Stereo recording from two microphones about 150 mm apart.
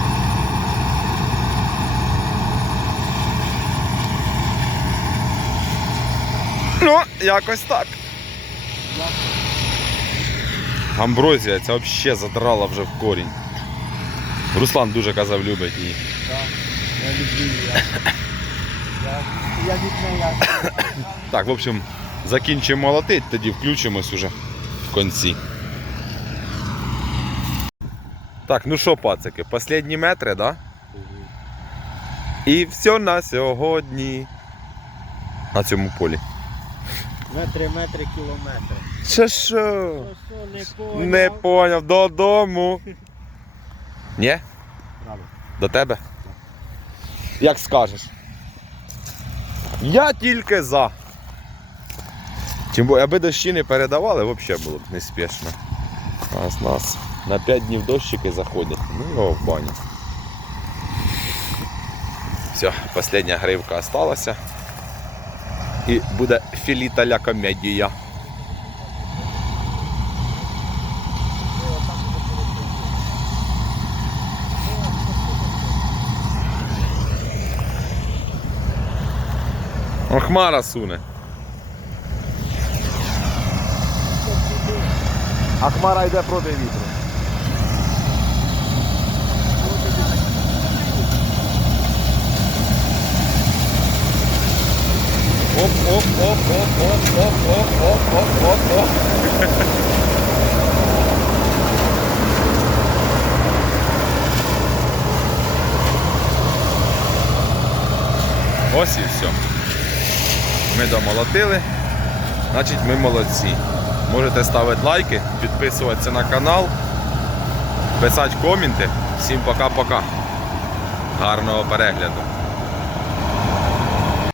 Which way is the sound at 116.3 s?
10° right (ahead or behind).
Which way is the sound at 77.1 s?
40° left (ahead or behind).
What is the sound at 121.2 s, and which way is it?
Speech, 5° right (ahead or behind).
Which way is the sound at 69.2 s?
40° right (ahead or behind).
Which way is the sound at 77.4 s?
65° left (ahead or behind).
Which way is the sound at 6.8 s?
10° right (ahead or behind).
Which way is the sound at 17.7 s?
5° right (ahead or behind).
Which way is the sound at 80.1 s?
5° right (ahead or behind).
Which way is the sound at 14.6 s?
10° right (ahead or behind).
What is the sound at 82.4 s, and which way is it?
Ocean, 40° left (ahead or behind).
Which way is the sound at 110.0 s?
90° right.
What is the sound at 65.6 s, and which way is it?
Vehicle, 20° right (ahead or behind).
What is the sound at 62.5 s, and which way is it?
Speech, 10° right (ahead or behind).